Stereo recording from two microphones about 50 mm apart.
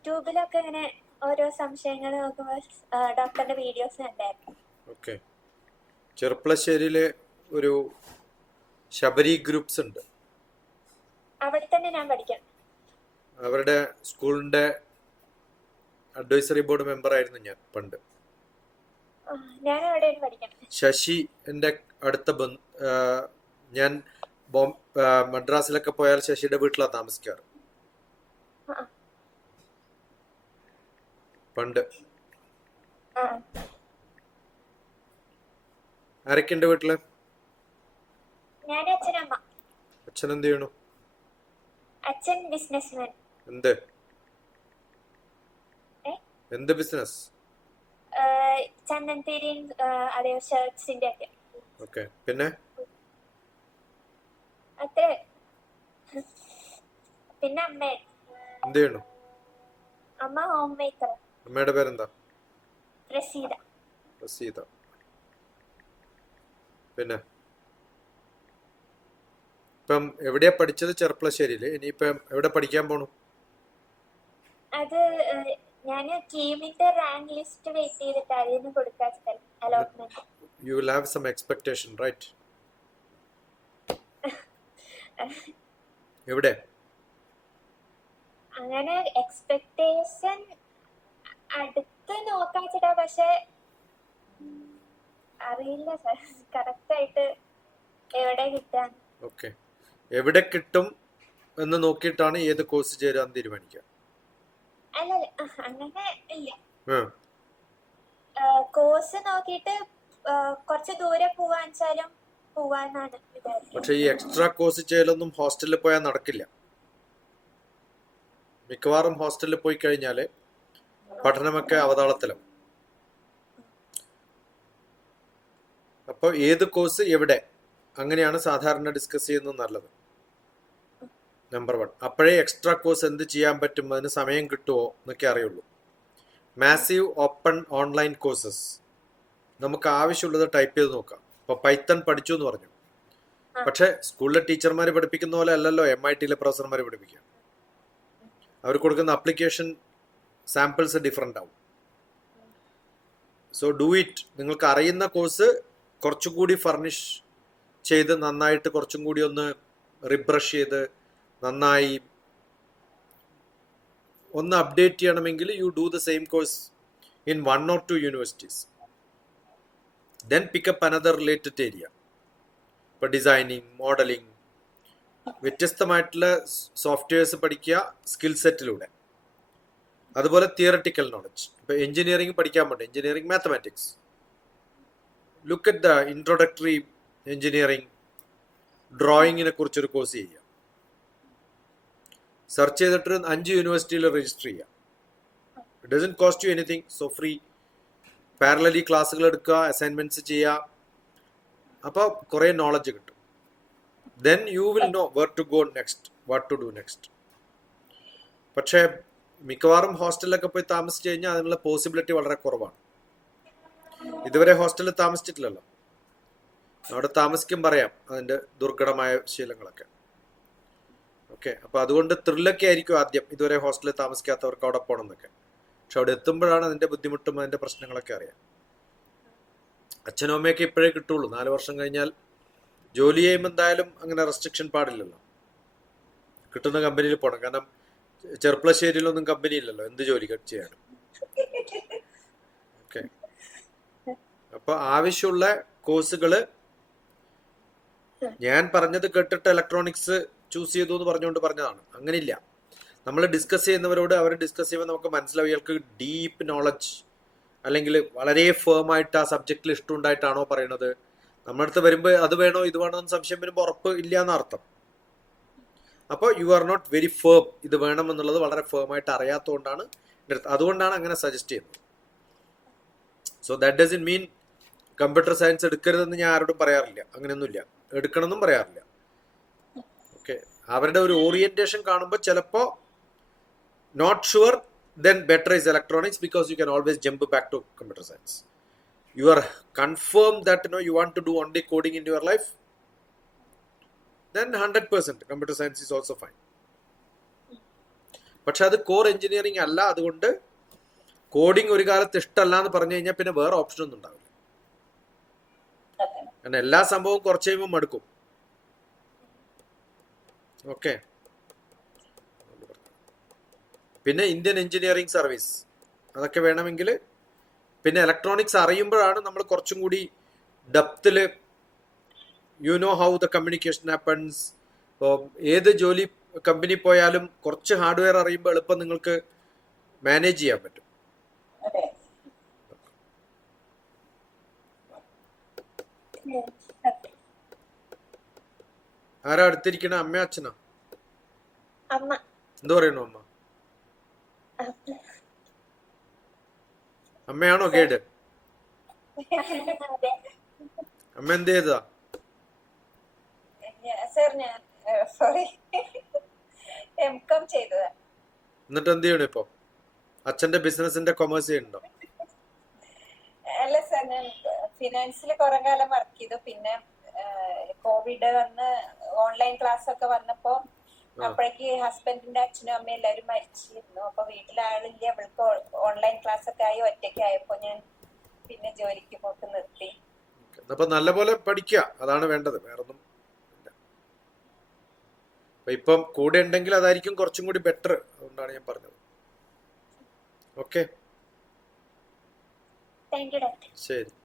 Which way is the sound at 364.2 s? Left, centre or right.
Centre.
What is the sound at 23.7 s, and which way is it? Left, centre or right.
Speech, centre.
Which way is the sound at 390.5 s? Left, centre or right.
Centre.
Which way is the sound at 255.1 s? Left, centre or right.
Centre.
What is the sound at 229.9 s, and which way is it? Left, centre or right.
Speech, centre.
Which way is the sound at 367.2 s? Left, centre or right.
Centre.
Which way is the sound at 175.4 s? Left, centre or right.
Centre.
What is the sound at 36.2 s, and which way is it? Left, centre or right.
Speech, centre.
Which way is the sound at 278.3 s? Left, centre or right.
Centre.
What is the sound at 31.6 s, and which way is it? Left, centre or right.
Speech, centre.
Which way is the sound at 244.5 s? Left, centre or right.
Centre.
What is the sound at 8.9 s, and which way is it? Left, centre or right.
Speech, centre.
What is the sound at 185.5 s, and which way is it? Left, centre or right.
Speech, centre.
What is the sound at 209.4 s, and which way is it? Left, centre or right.
Speech, centre.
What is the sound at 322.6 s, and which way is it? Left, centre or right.
Speech, centre.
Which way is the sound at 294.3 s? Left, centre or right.
Centre.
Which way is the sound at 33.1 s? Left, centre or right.
Centre.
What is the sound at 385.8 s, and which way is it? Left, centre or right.
Speech, centre.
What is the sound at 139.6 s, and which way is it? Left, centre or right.
Speech, centre.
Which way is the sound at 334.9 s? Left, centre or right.
Left.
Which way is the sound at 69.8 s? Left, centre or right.
Centre.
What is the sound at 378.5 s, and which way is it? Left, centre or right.
Speech, centre.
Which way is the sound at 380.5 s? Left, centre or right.
Centre.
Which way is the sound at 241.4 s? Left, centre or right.
Centre.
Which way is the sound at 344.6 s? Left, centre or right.
Left.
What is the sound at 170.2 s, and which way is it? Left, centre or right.
Speech, centre.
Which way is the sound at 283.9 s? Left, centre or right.
Centre.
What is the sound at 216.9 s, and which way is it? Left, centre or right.
Speech, centre.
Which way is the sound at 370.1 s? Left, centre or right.
Centre.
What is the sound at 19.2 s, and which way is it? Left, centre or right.
A woman's voice, centre.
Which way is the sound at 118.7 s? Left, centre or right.
Centre.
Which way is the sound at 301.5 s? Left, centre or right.
Centre.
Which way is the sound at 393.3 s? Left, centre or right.
Centre.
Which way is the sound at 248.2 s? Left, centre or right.
Centre.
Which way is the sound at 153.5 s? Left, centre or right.
Centre.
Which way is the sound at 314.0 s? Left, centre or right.
Centre.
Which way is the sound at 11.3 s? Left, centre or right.
Centre.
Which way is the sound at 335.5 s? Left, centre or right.
Left.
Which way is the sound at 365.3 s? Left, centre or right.
Centre.